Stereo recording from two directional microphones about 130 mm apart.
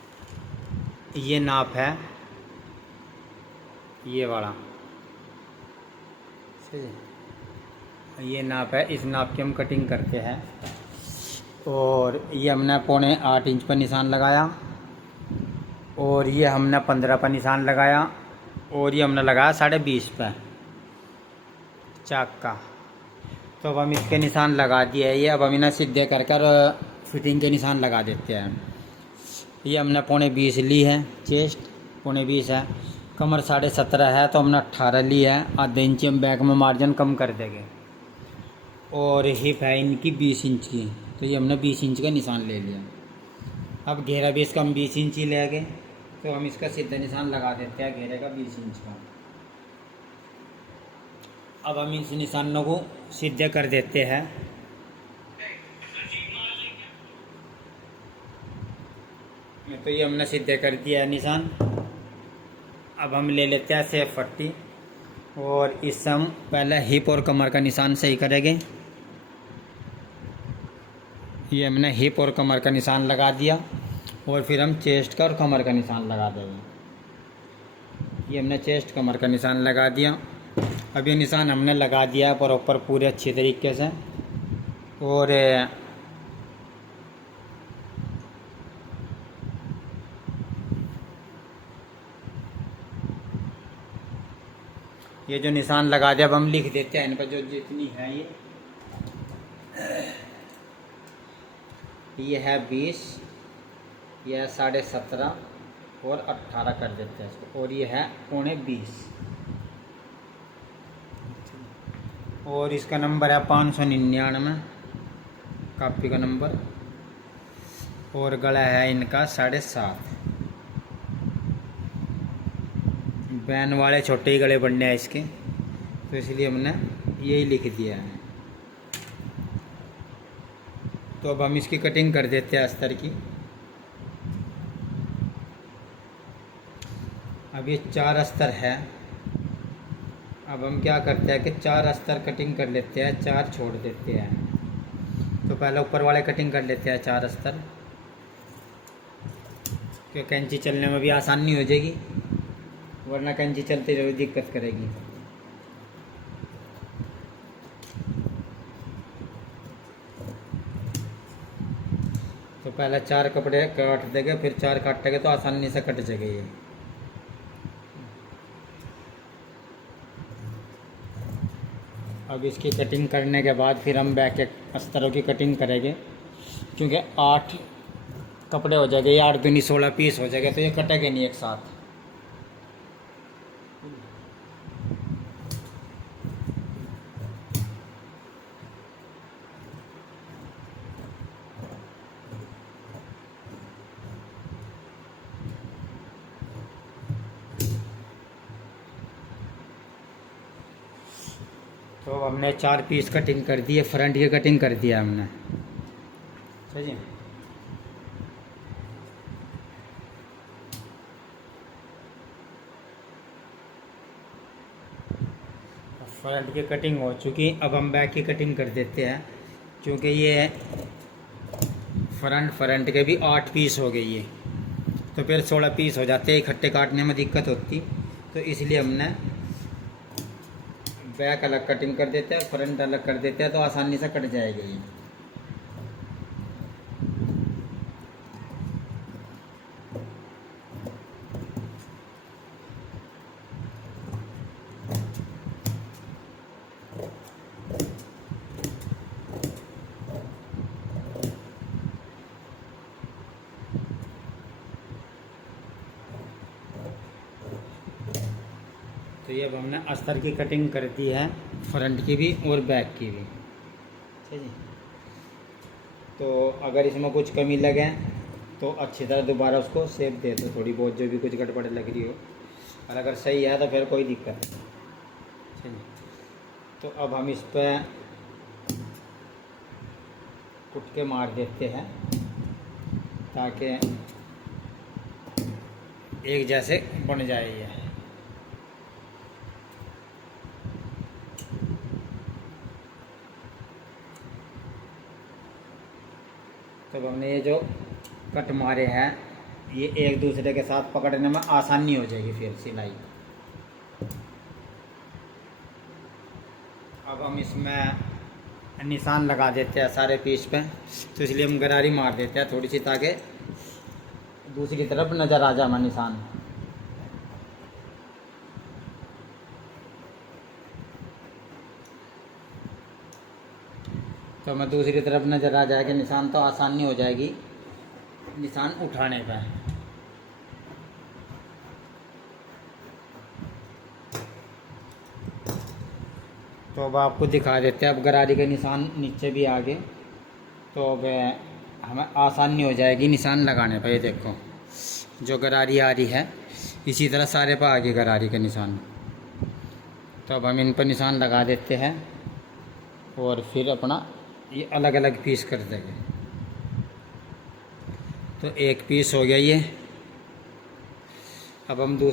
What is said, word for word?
ये नाप है ये वाला, ये नाप है, इस नाप की हम कटिंग करते हैं। और ये हमने पौने आठ इंच पर निशान लगाया और ये हमने पंद्रह पर निशान लगाया और ये हमने लगाया साढ़े बीस पर चाक का। तो अब हम इसके निशान लगा दिए है ये, अब हम इन्हें सीधे कर कर फिटिंग के निशान लगा देते हैं। ये हमने पौने बीस ली है, चेस्ट पौने बीस है, कमर साढ़े सत्रह है तो हमने अट्ठारह ली है, आधे इंच हम बैक में मार्जिन कम कर देंगे। और हिप है इनकी बीस इंच की, तो ये हमने बीस इंच का निशान ले लिया। अब घेरा भी इसका हम बीस इंच ही लेंगे, तो हम इसका सीधा निशान लगा देते हैं घेरे का बीस इंच का। अब हम इस निशानों को सीधे कर देते हैं। तो ये हमने सीधे कर दिया है निशान। अब हम ले लेते हैं सेफ पट्टी और इससे हम पहले हिप और कमर का निशान सही करेंगे। ये हमने हिप और कमर का निशान लगा दिया और फिर हम चेस्ट का और कमर का निशान लगा देंगे। ये हमने चेस्ट कमर का निशान लगा दिया। अब ये निशान हमने लगा दिया प्रॉपर पूरे अच्छी तरीके से। और ये जो निशान लगा दिया अब हम लिख देते हैं इन पर जो जितनी है। ये ये है बीस, ये है साढ़े सत्रह और अट्ठारह कर देते हैं इसको। और ये है पौने बीस और इसका नंबर है पाँच सौ निन्यानवे कापी का नंबर। और गला है इनका साढ़े सात। बैन वाले छोटे ही गले बनने हैं इसके, तो इसलिए हमने यही लिख दिया है। तो अब हम इसकी कटिंग कर देते हैं अस्तर की। अब ये चार अस्तर है। अब हम क्या करते हैं कि चार अस्तर कटिंग कर लेते हैं, चार छोड़ देते हैं। तो पहले ऊपर वाले कटिंग कर लेते हैं चार अस्तर, क्योंकि कैंची चलने में भी आसानी हो जाएगी, वरना कैंची चलते रहे दिक्कत करेगी। तो पहले चार कपड़े काट देंगे, फिर चार काटेंगे तो आसानी से कट जाएगा ये। अब इसकी कटिंग करने के बाद फिर हम बैक के अस्तरों की कटिंग करेंगे, क्योंकि आठ कपड़े हो जाएंगे, ये आठ दूनी सोलह पीस हो जाएगा, तो ये कटेंगे नहीं एक साथ। तो हमने चार पीस कटिंग कर दिए, फ्रंट की कटिंग कर दिया हमने। सही फ्रंट की कटिंग हो चुकी। अब हम बैक की कटिंग कर देते हैं, क्योंकि ये फ्रंट फ्रंट के भी आठ पीस हो गई है, तो फिर सोलह पीस हो जाते हैं, इकट्ठे काटने में दिक्कत होती, तो इसलिए हमने बैक अलग कटिंग कर देते हैं, फ्रंट अलग कर देते हैं, तो आसानी से कट जाएगी ये। तो ये अब हमने अस्तर की कटिंग कर दी है, फ्रंट की भी और बैक की भी। ठीक है, तो अगर इसमें कुछ कमी लगे तो अच्छी तरह दोबारा उसको शेप दे दो, थोड़ी बहुत जो भी कुछ गड़बड़ लग रही हो, और अगर सही है तो फिर कोई दिक्कत नहीं। ठीक है, तो अब हम इस पर कुटके मार देते हैं ताकि एक जैसे बन जाए ये। तब हमने ये जो कट मारे हैं ये एक दूसरे के साथ पकड़ने में आसानी हो जाएगी फिर सिलाई। अब हम इसमें निशान लगा देते हैं सारे पीस पे, तो इसलिए हम गरारी मार देते हैं थोड़ी सी, ताकि दूसरी तरफ नज़र आ जाए हमारा निशान। तो हमें दूसरी तरफ नज़र आ जाएगा निशान, तो आसानी हो जाएगी निशान उठाने पर। तो अब आपको दिखा देते हैं, अब गरारी के निशान नीचे भी आ गए, तो अब हमें आसानी हो जाएगी निशान लगाने पर। ये देखो जो गरारी आ रही है इसी तरह सारे पर आ गई गरारी के निशान। तो अब हम इन पर निशान लगा देते हैं और फिर अपना ये अलग अलग पीस कर देंगे। तो एक पीस हो गया ये। अब हम दूसरे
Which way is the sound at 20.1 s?
20° left (ahead or behind).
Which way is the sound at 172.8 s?
85° left.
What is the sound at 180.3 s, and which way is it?
Speech, 85° left.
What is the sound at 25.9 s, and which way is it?
Speech, 50° left (ahead or behind).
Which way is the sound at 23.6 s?
15° right (ahead or behind).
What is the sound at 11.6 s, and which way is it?
A man's voice, 25° left (ahead or behind).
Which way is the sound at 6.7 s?
20° right (ahead or behind).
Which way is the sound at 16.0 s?
30° left (ahead or behind).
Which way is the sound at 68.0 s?
90° left.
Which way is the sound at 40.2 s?
45° right (ahead or behind).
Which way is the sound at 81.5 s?
75° left (ahead or behind).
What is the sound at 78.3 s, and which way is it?
Speech, 90° left.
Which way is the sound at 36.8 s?
20° left (ahead or behind).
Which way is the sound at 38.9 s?
55° right (ahead or behind).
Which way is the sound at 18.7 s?
5° right (ahead or behind).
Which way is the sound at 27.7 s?
75° left (ahead or behind).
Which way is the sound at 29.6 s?
45° left (ahead or behind).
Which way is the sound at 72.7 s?
80° left.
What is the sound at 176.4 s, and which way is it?
Speech, 50° left (ahead or behind).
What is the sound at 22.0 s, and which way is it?
Speech, 10° left (ahead or behind).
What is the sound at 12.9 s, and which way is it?
Speech, 50° left (ahead or behind).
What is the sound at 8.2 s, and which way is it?
Speech, 15° right (ahead or behind).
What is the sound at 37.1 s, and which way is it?
Speech, 10° left (ahead or behind).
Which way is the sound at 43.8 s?
55° right (ahead or behind).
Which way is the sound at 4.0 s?
10° right (ahead or behind).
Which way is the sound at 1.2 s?
Centre (ahead or behind).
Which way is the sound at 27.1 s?
20° left (ahead or behind).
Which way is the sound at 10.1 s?
35° right (ahead or behind).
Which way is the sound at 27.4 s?
45° left (ahead or behind).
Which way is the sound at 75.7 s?
90° left.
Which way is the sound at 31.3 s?
30° left (ahead or behind).